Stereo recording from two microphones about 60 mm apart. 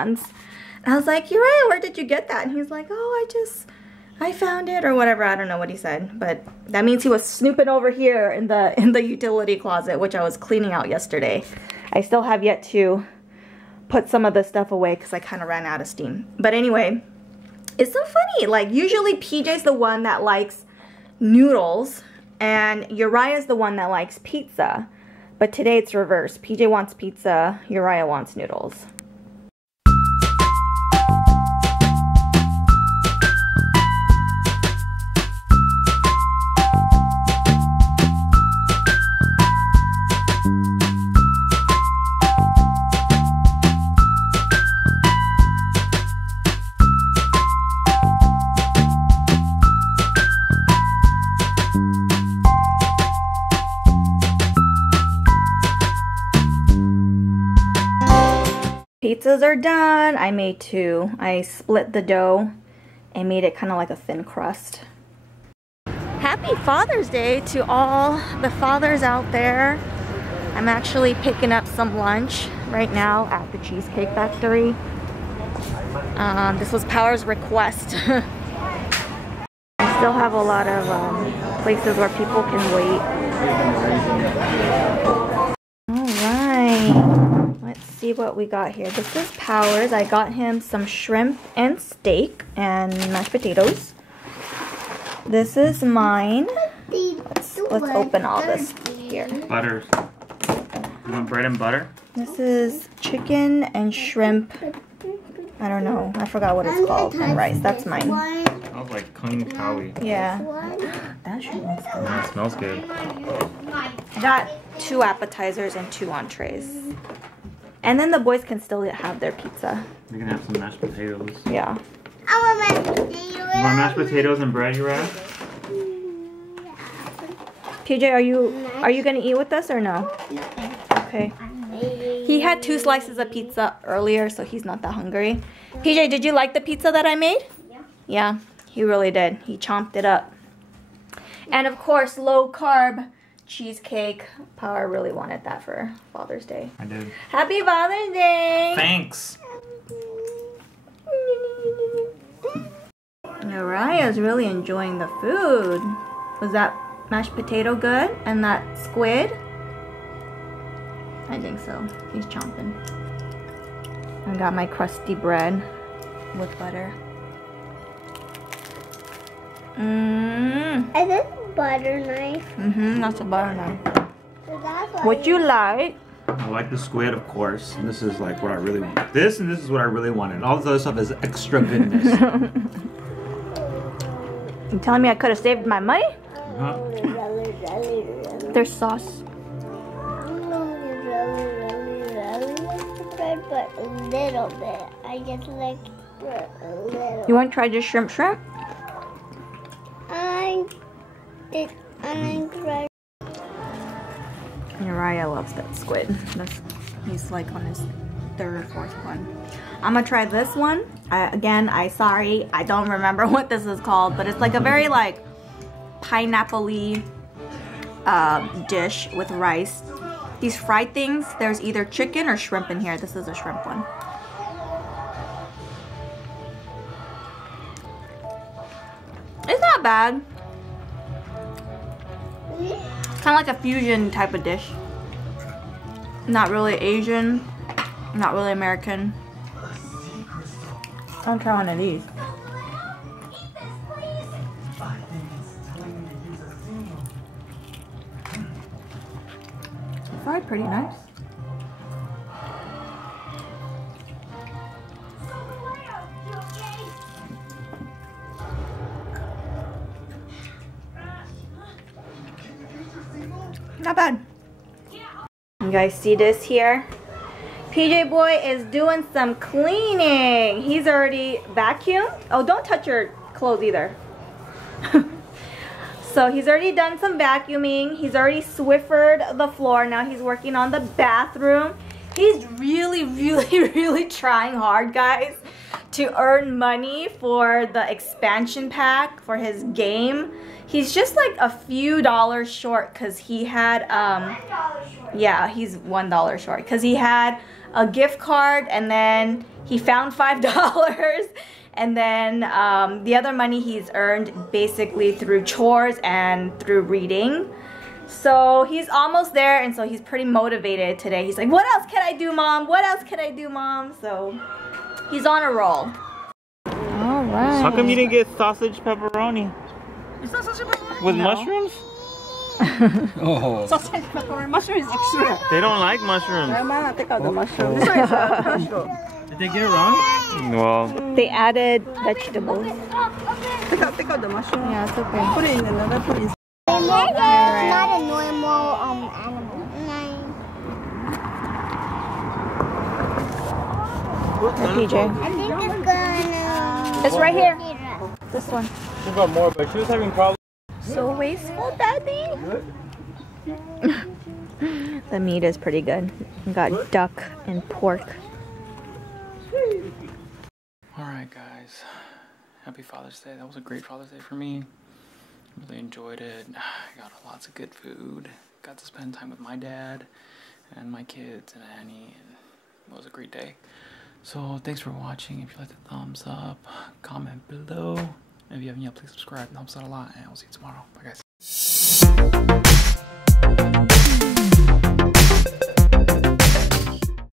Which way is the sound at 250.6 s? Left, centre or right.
Left.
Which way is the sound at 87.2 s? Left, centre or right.
Centre.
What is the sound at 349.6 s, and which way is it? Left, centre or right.
Speech, right.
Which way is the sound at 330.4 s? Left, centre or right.
Centre.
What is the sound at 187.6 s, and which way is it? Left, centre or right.
Speech, left.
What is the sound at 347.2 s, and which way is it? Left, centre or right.
Speech, centre.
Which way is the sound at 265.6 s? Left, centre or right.
Centre.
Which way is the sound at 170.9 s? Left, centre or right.
Centre.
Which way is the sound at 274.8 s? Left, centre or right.
Centre.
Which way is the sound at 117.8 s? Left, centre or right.
Right.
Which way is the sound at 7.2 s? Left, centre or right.
Right.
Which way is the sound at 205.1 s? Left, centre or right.
Left.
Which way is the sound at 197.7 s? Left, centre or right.
Centre.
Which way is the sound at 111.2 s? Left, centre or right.
Centre.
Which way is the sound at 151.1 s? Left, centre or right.
Left.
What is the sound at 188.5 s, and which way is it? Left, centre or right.
A woman's voice, right.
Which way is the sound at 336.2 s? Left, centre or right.
Right.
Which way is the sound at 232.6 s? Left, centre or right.
Centre.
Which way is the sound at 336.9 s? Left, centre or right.
Centre.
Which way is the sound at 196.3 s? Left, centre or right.
Left.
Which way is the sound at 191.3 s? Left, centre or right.
Left.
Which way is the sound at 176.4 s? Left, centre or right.
Centre.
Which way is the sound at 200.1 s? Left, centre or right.
Left.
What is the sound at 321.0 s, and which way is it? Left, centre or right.
Speech, right.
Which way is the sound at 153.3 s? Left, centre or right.
Centre.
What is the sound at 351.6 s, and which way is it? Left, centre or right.
A child's voice, centre.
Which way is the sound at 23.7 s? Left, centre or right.
Right.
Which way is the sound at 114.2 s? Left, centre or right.
Centre.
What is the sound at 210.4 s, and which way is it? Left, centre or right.
A woman's voice, left.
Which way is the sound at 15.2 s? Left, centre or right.
Centre.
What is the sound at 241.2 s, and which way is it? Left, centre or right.
Speech, left.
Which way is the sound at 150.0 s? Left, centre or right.
Right.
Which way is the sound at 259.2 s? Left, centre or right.
Centre.